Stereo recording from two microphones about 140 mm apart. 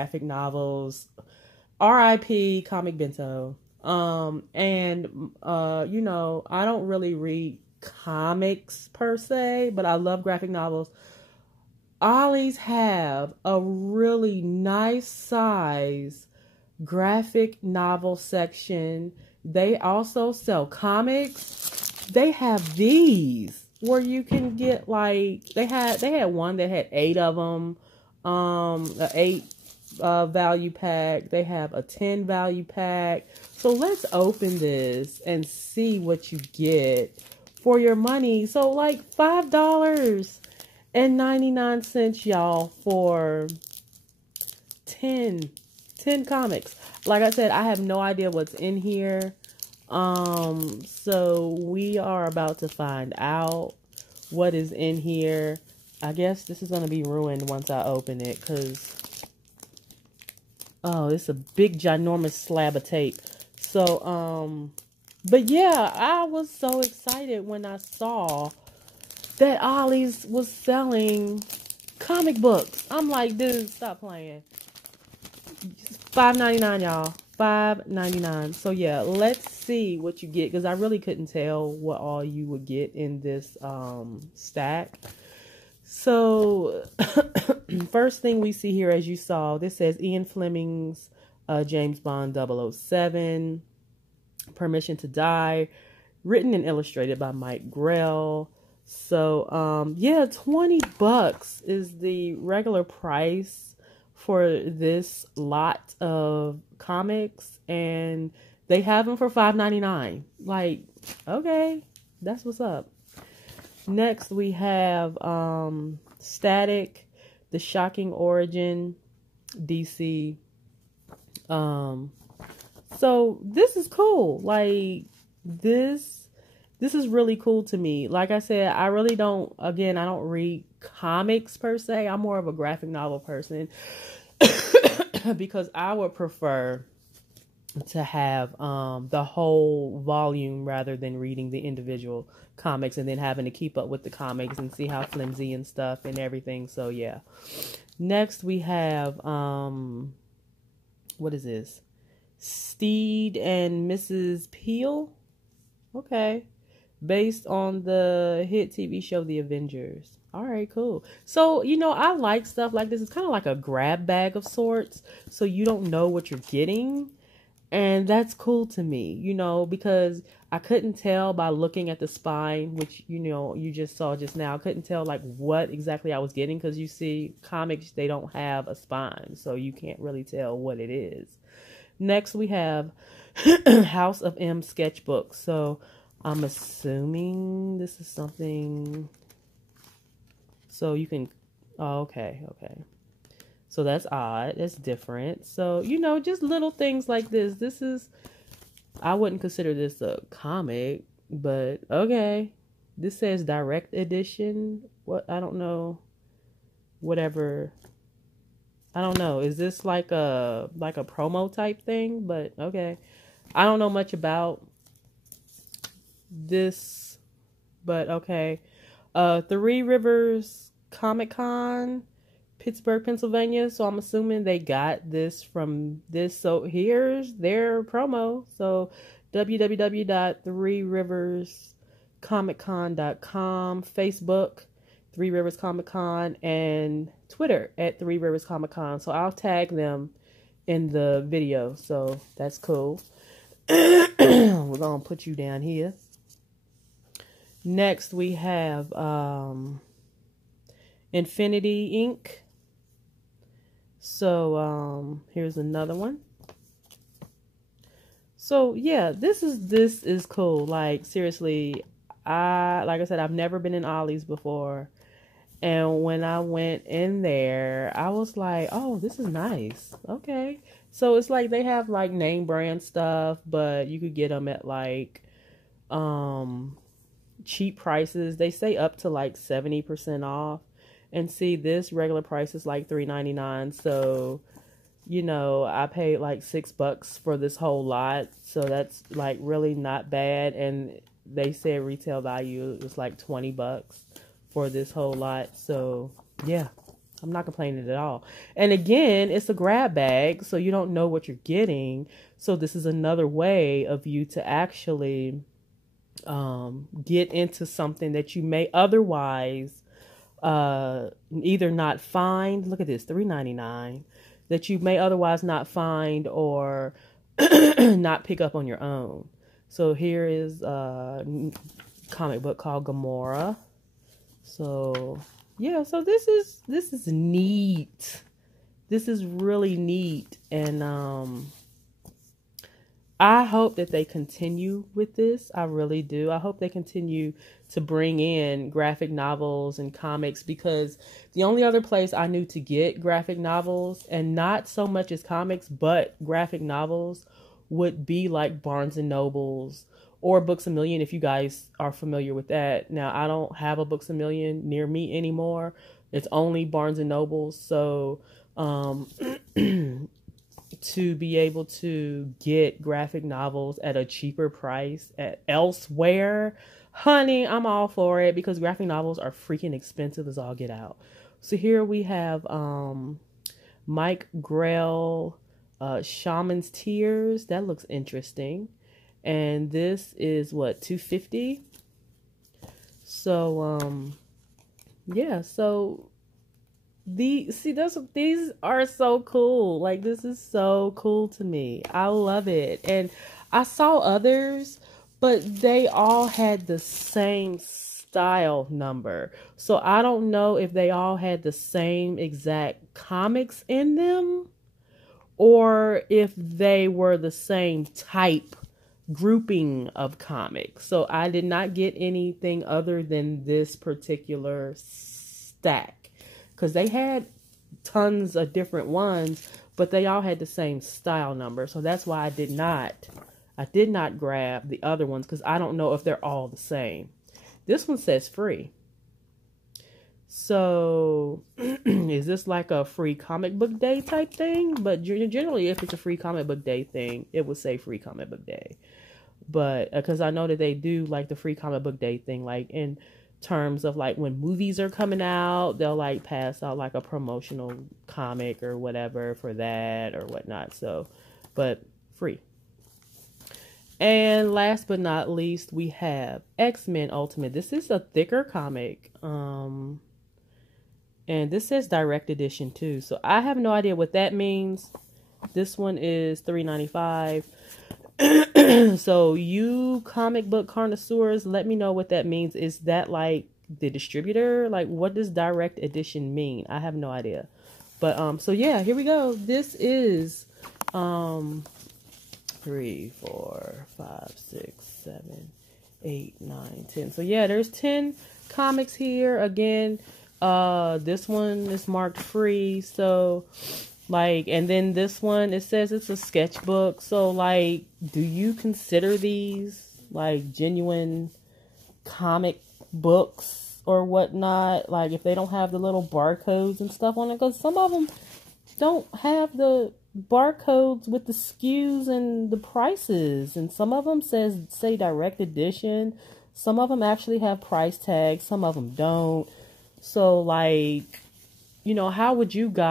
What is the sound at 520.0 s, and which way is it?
Speech, 25° left (ahead or behind).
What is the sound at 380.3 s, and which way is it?
Speech, centre (ahead or behind).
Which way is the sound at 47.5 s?
20° right (ahead or behind).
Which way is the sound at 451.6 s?
10° right (ahead or behind).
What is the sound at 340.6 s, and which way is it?
Speech, 35° right (ahead or behind).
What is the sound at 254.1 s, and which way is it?
Speech, 5° right (ahead or behind).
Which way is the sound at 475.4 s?
5° right (ahead or behind).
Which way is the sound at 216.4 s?
5° right (ahead or behind).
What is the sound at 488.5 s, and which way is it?
Speech, 20° right (ahead or behind).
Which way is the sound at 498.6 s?
5° left (ahead or behind).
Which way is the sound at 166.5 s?
15° right (ahead or behind).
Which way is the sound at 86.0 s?
10° right (ahead or behind).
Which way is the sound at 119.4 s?
10° right (ahead or behind).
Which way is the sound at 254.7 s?
15° right (ahead or behind).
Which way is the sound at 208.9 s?
10° right (ahead or behind).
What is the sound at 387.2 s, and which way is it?
Speech, 10° right (ahead or behind).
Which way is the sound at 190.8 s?
5° right (ahead or behind).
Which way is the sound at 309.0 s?
Centre (ahead or behind).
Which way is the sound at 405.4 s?
Centre (ahead or behind).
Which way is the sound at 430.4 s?
5° right (ahead or behind).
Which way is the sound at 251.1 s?
5° right (ahead or behind).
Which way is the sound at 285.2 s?
10° right (ahead or behind).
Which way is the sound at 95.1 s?
15° right (ahead or behind).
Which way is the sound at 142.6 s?
15° right (ahead or behind).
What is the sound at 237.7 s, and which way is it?
Speech, 10° right (ahead or behind).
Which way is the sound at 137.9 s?
15° right (ahead or behind).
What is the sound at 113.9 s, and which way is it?
Speech, 15° right (ahead or behind).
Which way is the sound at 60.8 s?
5° right (ahead or behind).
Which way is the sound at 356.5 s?
5° right (ahead or behind).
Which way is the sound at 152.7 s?
10° right (ahead or behind).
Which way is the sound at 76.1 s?
10° right (ahead or behind).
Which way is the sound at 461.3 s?
5° right (ahead or behind).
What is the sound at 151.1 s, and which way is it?
Speech, 5° right (ahead or behind).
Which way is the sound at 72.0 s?
10° right (ahead or behind).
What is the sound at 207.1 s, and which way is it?
Speech, 5° right (ahead or behind).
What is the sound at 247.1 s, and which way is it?
Speech, 10° right (ahead or behind).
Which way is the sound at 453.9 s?
10° right (ahead or behind).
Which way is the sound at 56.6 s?
10° left (ahead or behind).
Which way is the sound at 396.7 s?
15° right (ahead or behind).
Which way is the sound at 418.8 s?
25° right (ahead or behind).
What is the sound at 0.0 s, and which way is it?
Speech, 20° right (ahead or behind).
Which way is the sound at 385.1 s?
10° right (ahead or behind).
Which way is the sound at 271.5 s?
25° right (ahead or behind).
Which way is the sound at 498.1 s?
20° left (ahead or behind).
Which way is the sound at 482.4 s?
Centre (ahead or behind).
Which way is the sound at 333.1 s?
10° right (ahead or behind).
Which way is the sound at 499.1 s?
Centre (ahead or behind).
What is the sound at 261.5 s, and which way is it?
Speech, 10° right (ahead or behind).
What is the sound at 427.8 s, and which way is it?
Speech, 10° right (ahead or behind).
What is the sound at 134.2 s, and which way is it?
Speech, centre (ahead or behind).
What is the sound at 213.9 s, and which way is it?
Speech, 10° right (ahead or behind).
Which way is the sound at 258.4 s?
5° right (ahead or behind).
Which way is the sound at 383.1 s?
5° right (ahead or behind).